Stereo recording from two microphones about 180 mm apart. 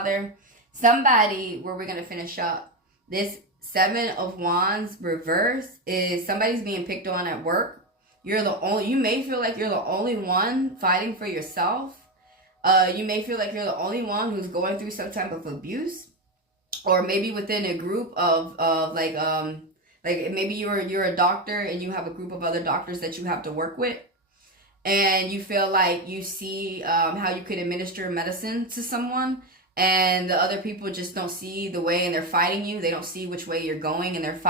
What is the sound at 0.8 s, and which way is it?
Speech, 45° right (ahead or behind).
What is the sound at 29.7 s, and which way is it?
Speech, 55° right (ahead or behind).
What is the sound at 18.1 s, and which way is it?
Music, 55° right (ahead or behind).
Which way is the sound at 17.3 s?
55° right (ahead or behind).